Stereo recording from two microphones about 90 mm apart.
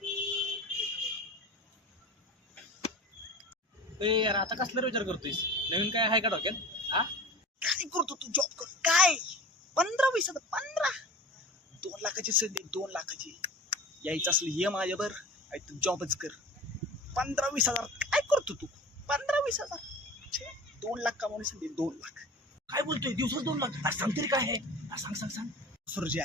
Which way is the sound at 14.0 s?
15° right (ahead or behind).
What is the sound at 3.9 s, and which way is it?
Speech, 65° right (ahead or behind).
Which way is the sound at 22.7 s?
45° right (ahead or behind).